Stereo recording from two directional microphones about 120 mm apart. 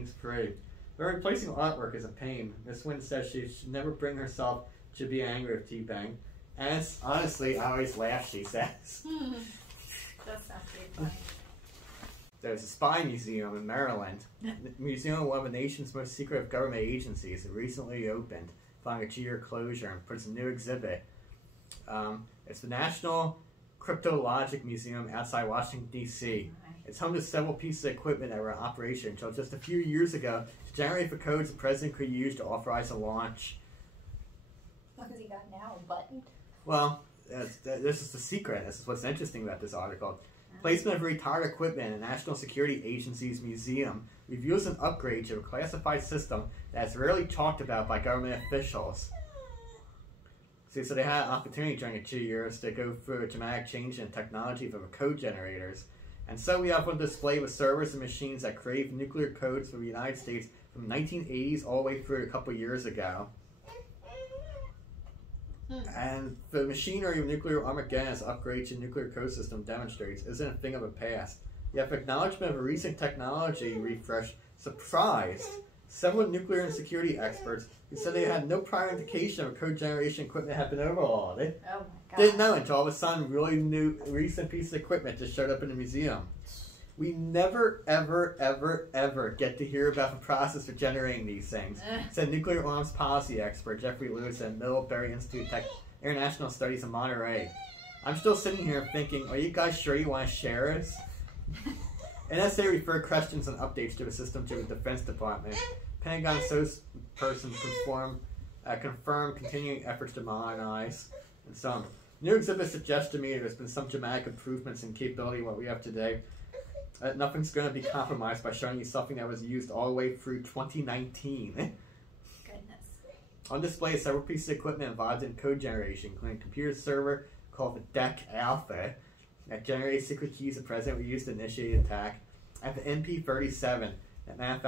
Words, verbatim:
It's great. But replacing artwork is a pain. Miss Wynn says she should never bring herself to be angry with T-Bang. And it's, honestly, I always laugh, she says. That sounds pretty funny. There's a spy museum in Maryland. The museum of one of the nation's most secret government agencies. It recently opened, following a two-year closure, and puts a new exhibit. Um, it's the National Cryptologic Museum outside Washington, D C It's home to several pieces of equipment that were in operation until just a few years ago to generate the codes the president could use to authorize a launch. What has he got now? A button? Well, that's, that, this is the secret. This is what's interesting about this article. Placement of retired equipment in the National Security Agency's museum reveals an upgrade to a classified system that's rarely talked about by government officials. See, so they had an opportunity during the two years to go through a dramatic change in technology for the code generators. And so we have on display with servers and machines that create nuclear codes for the United States from the nineteen eighties all the way through a couple years ago. And the machinery of nuclear Armageddon's upgrade to nuclear code system demonstrates isn't a thing of the past. Yet the acknowledgement of a recent technology refresh surprised several nuclear and security experts who said they had no prior indication of code generation equipment had been overhauled. They oh my God. Didn't know until all of a sudden really new recent piece of equipment just showed up in the museum. We never, ever, ever, ever get to hear about the process for generating these things, said nuclear arms policy expert Jeffrey Lewis at Middlebury Institute of Tech International Studies in Monterey. I'm still sitting here thinking, are you guys sure you want to share this? N S A referred questions and updates to the system to the Defense Department. Pentagon spokesperson confirmed, uh, confirmed continuing efforts to modernize and so on. New exhibit suggests to me there's been some dramatic improvements in capability of what we have today. Uh, nothing's going to be compromised by showing you something that was used all the way through twenty nineteen. Goodness. On display is several pieces of equipment involved in code generation, including a computer server called the D E C Alpha that generates secret keys the president would use to initiate an attack, and the M P thirty-seven that manufactures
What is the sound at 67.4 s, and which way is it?
Speech, 20° left (ahead or behind).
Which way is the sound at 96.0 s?
20° left (ahead or behind).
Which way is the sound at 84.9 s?
20° left (ahead or behind).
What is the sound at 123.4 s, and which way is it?
Speech, 20° left (ahead or behind).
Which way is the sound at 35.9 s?
15° right (ahead or behind).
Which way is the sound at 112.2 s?
20° left (ahead or behind).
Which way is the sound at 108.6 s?
20° left (ahead or behind).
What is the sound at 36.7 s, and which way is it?
Speech, 20° left (ahead or behind).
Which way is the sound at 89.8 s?
20° left (ahead or behind).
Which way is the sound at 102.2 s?
20° left (ahead or behind).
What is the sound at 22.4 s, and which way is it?
Speech, 20° left (ahead or behind).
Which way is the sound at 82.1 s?
20° left (ahead or behind).